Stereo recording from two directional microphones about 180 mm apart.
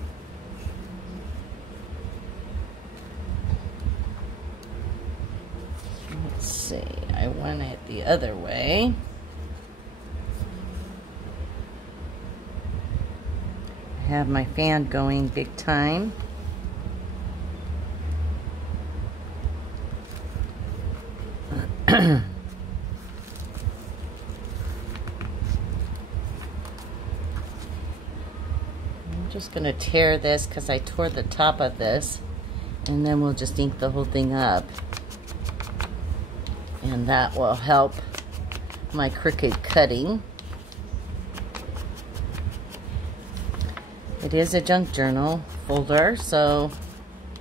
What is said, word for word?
Let's see, I want it the other way. I have my fan going big time. I'm just going to tear this because I tore the top of this, and then we'll just ink the whole thing up, and that will help my Cricut cutting. It is a junk journal folder, so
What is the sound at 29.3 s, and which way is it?
Speech, 25° right (ahead or behind).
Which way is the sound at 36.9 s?
25° right (ahead or behind).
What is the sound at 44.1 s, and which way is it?
Speech, 20° right (ahead or behind).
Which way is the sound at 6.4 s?
30° right (ahead or behind).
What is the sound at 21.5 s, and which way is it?
Throat clearing, 20° right (ahead or behind).